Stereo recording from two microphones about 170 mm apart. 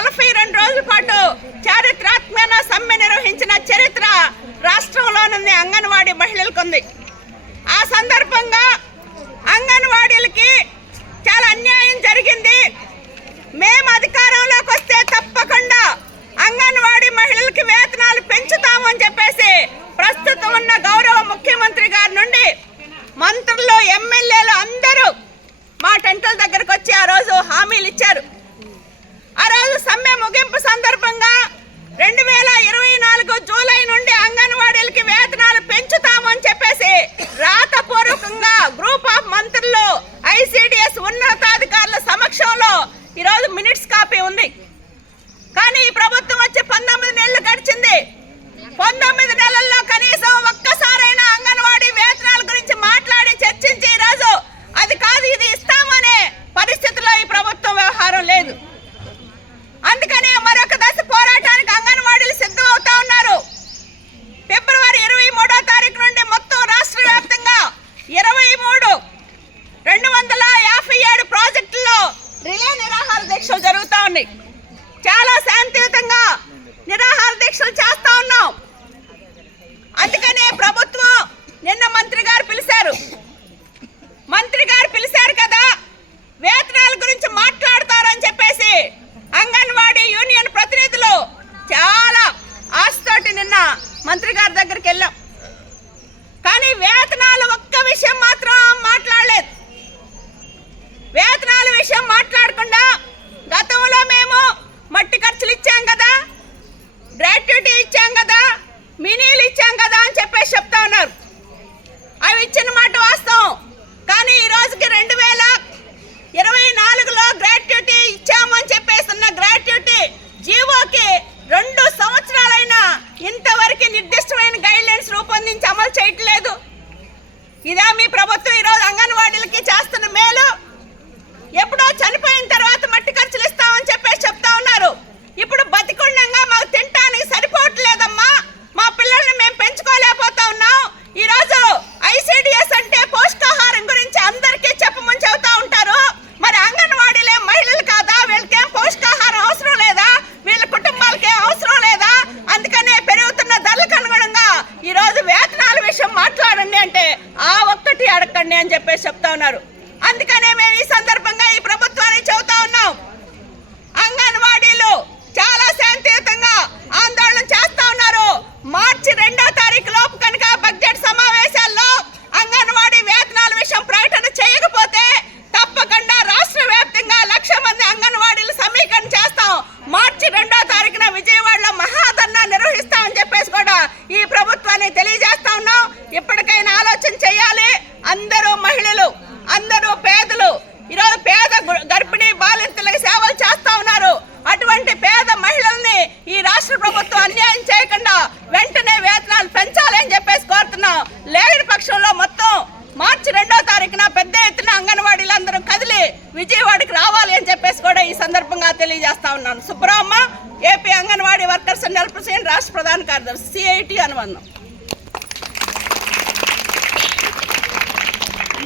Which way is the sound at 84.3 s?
15° left (ahead or behind).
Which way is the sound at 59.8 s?
10° left (ahead or behind).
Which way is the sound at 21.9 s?
10° left (ahead or behind).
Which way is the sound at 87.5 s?
15° left (ahead or behind).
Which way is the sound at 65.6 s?
15° left (ahead or behind).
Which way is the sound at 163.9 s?
15° left (ahead or behind).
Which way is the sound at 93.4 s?
10° left (ahead or behind).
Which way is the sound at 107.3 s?
10° left (ahead or behind).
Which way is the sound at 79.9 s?
15° left (ahead or behind).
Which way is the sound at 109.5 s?
10° left (ahead or behind).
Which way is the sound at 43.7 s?
10° left (ahead or behind).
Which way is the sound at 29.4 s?
10° left (ahead or behind).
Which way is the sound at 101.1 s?
15° left (ahead or behind).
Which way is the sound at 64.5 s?
15° left (ahead or behind).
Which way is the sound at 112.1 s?
10° left (ahead or behind).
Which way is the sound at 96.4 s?
10° left (ahead or behind).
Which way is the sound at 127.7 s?
15° left (ahead or behind).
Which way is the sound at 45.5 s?
10° left (ahead or behind).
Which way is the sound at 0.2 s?
15° left (ahead or behind).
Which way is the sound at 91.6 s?
10° left (ahead or behind).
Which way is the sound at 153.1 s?
15° left (ahead or behind).